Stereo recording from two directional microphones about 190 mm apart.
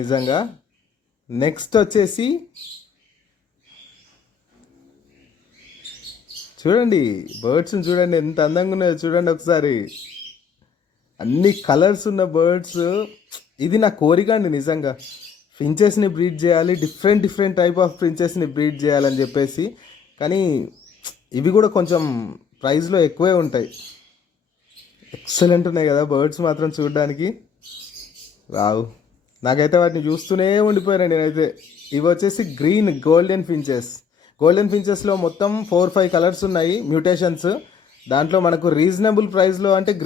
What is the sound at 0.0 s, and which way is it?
Speech, 25° left (ahead or behind).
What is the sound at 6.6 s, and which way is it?
Speech, 20° left (ahead or behind).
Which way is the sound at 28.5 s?
25° left (ahead or behind).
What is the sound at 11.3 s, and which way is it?
Speech, 25° left (ahead or behind).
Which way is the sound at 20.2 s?
25° left (ahead or behind).